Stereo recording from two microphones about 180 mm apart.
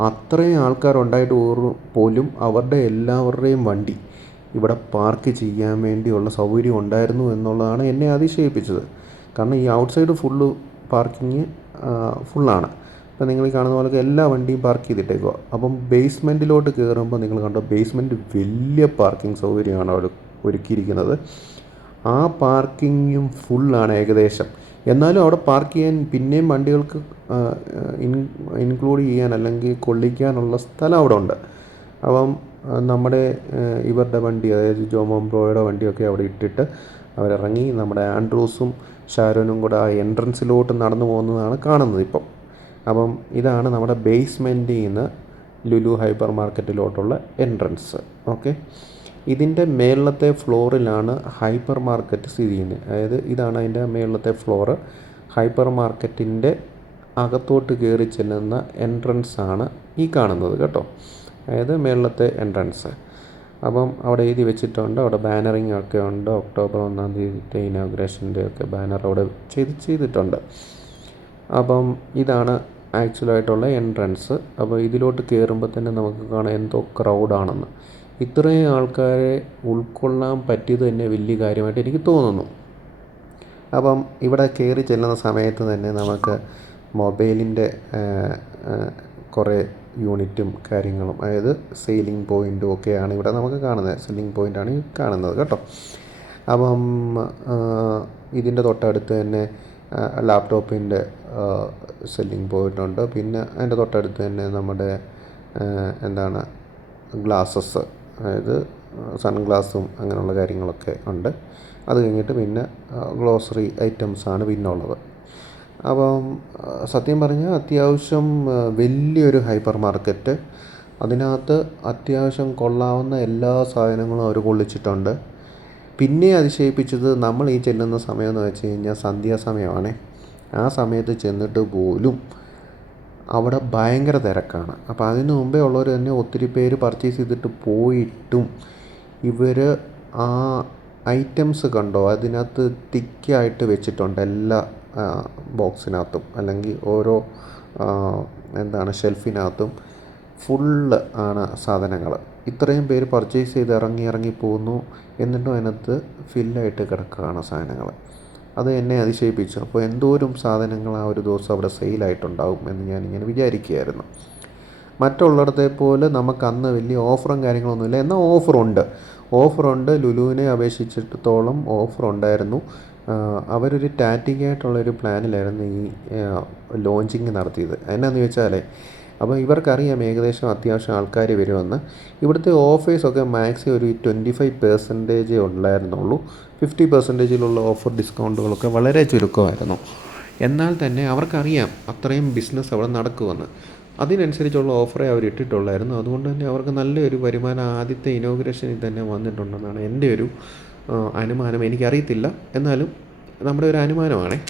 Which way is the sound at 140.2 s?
15° left (ahead or behind).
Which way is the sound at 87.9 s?
15° left (ahead or behind).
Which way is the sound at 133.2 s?
15° left (ahead or behind).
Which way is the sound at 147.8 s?
Centre (ahead or behind).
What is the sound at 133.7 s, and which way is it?
Speech, 5° right (ahead or behind).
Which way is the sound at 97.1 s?
15° left (ahead or behind).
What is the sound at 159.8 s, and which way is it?
Speech, 15° left (ahead or behind).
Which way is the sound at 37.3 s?
10° right (ahead or behind).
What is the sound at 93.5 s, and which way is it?
Speech, 15° left (ahead or behind).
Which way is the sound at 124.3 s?
15° left (ahead or behind).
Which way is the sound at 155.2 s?
15° left (ahead or behind).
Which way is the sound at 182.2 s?
20° left (ahead or behind).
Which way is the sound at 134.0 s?
15° left (ahead or behind).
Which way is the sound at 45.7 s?
5° right (ahead or behind).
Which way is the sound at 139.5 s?
5° right (ahead or behind).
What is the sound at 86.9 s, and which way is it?
A man's voice, 5° right (ahead or behind).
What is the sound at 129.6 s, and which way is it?
Speech, 20° left (ahead or behind).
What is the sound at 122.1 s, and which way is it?
Speech, 5° right (ahead or behind).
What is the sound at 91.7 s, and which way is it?
Speech, 10° right (ahead or behind).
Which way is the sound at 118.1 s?
15° left (ahead or behind).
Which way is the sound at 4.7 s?
10° right (ahead or behind).